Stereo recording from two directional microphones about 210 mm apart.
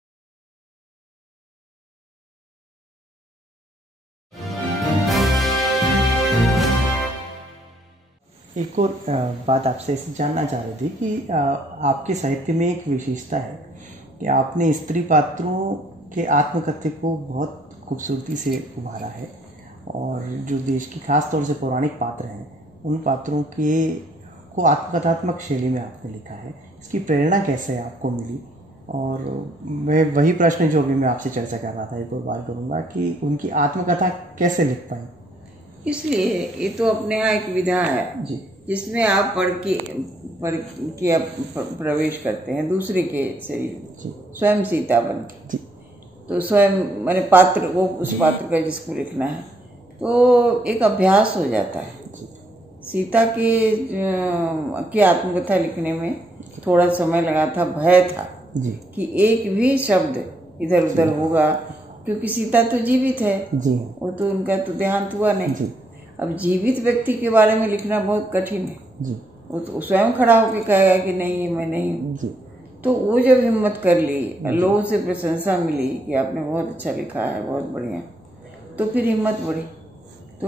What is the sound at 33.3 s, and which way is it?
Speech, 40° right (ahead or behind).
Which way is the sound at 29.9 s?
40° right (ahead or behind).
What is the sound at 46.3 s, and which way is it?
Speech, 5° right (ahead or behind).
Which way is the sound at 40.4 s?
15° right (ahead or behind).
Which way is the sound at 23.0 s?
40° right (ahead or behind).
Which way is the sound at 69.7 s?
10° right (ahead or behind).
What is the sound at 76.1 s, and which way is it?
A woman's voice, 5° right (ahead or behind).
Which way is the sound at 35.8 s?
5° right (ahead or behind).